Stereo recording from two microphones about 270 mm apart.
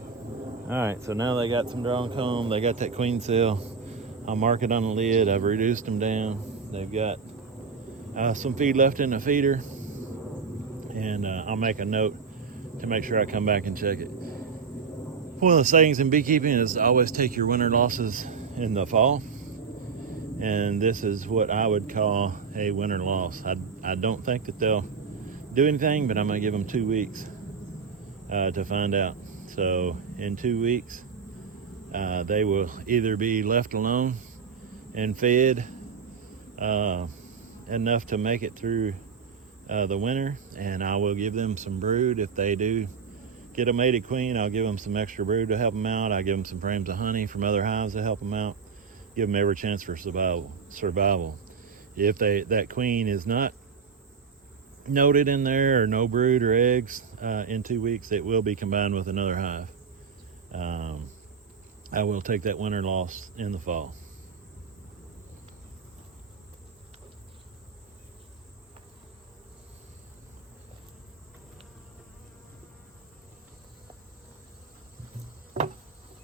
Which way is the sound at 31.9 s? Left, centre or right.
Right.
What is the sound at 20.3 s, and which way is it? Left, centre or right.
Speech, right.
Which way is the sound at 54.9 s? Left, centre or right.
Right.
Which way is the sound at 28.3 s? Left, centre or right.
Right.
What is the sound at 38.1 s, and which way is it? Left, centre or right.
Speech, right.